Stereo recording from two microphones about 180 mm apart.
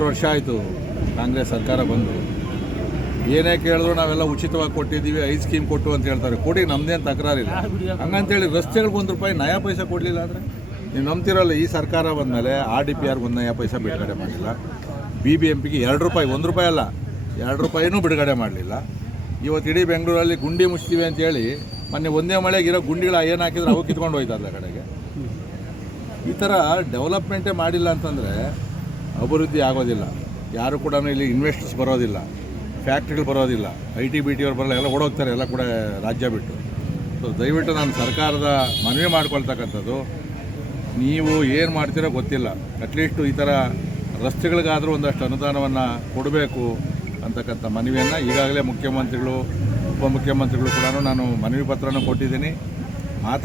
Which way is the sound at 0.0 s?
25° left (ahead or behind).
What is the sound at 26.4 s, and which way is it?
Speech, 25° left (ahead or behind).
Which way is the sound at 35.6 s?
10° left (ahead or behind).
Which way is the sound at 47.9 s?
5° left (ahead or behind).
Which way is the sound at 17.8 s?
20° left (ahead or behind).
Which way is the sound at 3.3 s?
20° left (ahead or behind).